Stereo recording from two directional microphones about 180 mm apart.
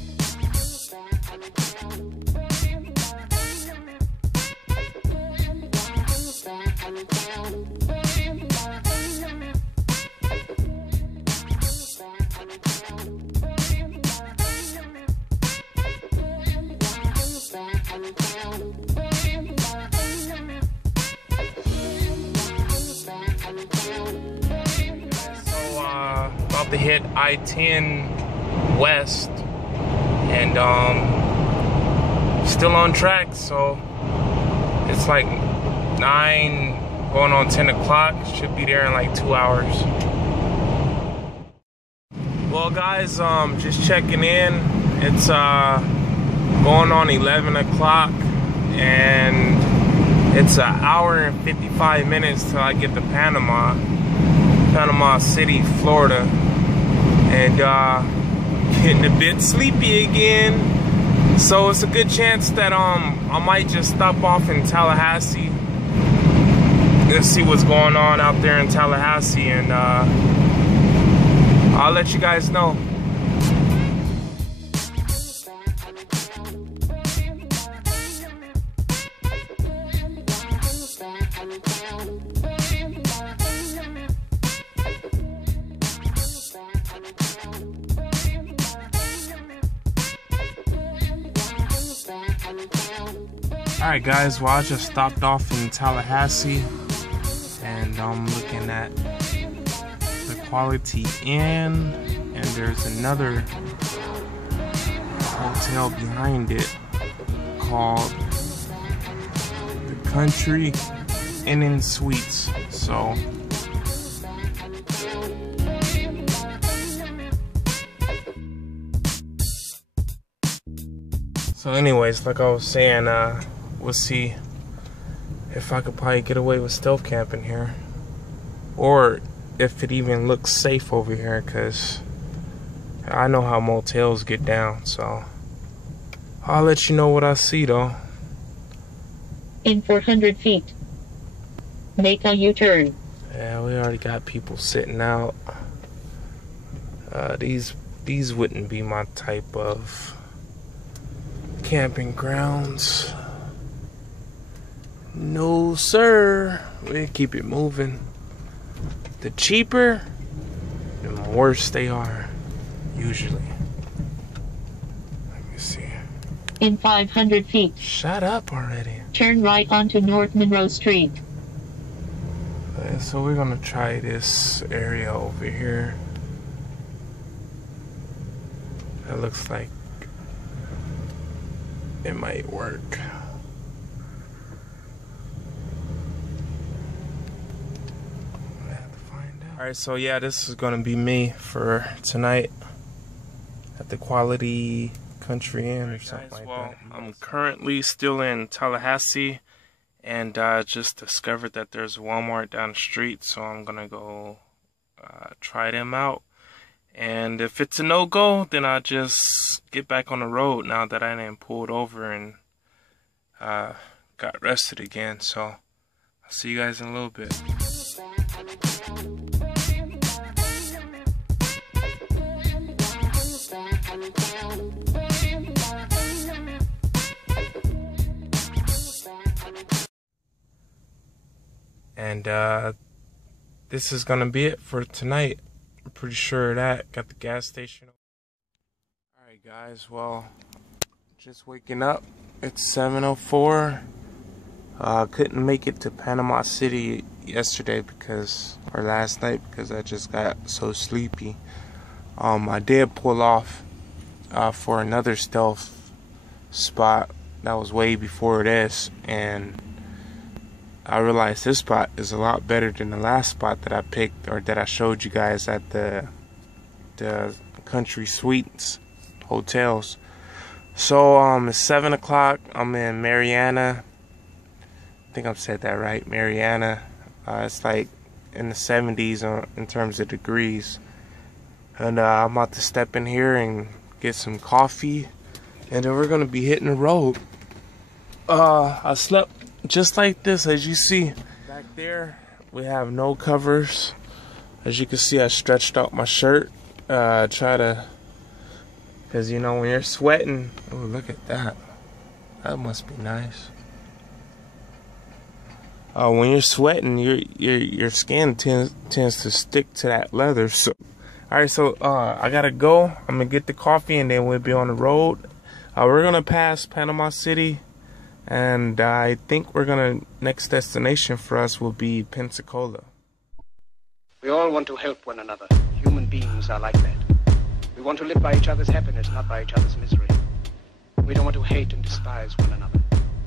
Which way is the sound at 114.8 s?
Centre (ahead or behind).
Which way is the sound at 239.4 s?
10° left (ahead or behind).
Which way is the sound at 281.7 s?
5° right (ahead or behind).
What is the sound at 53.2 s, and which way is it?
Speech, 10° right (ahead or behind).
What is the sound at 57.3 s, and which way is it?
Speech, 10° right (ahead or behind).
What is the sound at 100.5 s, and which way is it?
Speech, 10° right (ahead or behind).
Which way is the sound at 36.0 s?
20° right (ahead or behind).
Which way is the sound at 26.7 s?
15° right (ahead or behind).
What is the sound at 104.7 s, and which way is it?
Music, centre (ahead or behind).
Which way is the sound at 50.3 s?
10° right (ahead or behind).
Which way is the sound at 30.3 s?
20° right (ahead or behind).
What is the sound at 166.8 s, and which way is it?
Speech, 60° left (ahead or behind).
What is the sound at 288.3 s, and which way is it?
Speech, 20° left (ahead or behind).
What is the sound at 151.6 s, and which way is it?
Speech, 10° left (ahead or behind).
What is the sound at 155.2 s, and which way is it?
Speech, 15° left (ahead or behind).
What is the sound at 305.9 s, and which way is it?
Speech, 40° left (ahead or behind).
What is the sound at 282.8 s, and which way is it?
Speech, 5° right (ahead or behind).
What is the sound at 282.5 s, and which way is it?
Speech, 15° left (ahead or behind).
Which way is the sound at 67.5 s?
20° right (ahead or behind).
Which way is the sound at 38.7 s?
15° right (ahead or behind).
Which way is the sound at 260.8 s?
Centre (ahead or behind).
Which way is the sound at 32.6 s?
15° right (ahead or behind).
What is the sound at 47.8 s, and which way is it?
Speech, 10° right (ahead or behind).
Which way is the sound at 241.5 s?
15° left (ahead or behind).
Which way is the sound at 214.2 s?
Centre (ahead or behind).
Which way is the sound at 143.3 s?
30° left (ahead or behind).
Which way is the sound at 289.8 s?
15° left (ahead or behind).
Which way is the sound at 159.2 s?
Centre (ahead or behind).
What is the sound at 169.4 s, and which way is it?
Speech, 55° left (ahead or behind).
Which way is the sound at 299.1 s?
5° left (ahead or behind).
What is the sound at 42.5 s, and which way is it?
Speech, 15° right (ahead or behind).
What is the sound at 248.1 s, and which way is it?
Speech, 15° left (ahead or behind).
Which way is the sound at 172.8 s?
20° right (ahead or behind).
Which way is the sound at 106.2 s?
10° right (ahead or behind).